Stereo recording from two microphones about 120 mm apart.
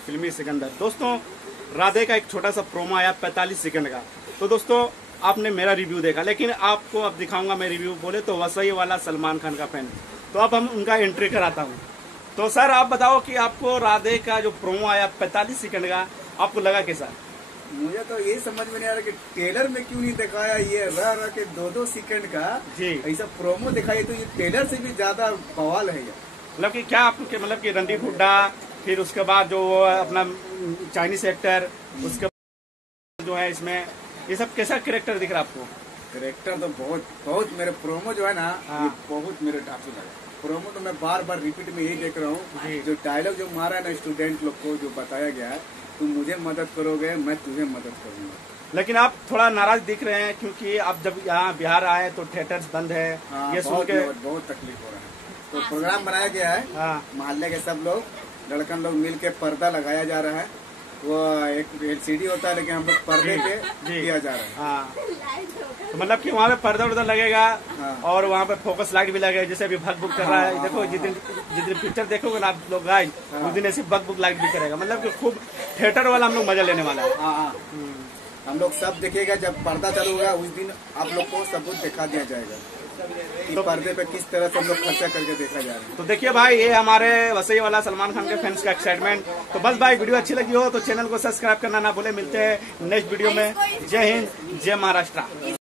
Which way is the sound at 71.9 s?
Centre (ahead or behind).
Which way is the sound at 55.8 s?
15° left (ahead or behind).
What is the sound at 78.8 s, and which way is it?
Speech, 20° left (ahead or behind).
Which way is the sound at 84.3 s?
15° left (ahead or behind).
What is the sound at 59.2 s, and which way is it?
Speech, 20° left (ahead or behind).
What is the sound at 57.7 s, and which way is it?
Speech, 20° left (ahead or behind).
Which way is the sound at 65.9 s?
Centre (ahead or behind).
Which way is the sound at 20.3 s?
20° left (ahead or behind).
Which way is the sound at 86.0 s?
Centre (ahead or behind).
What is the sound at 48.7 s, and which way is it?
A man's voice, centre (ahead or behind).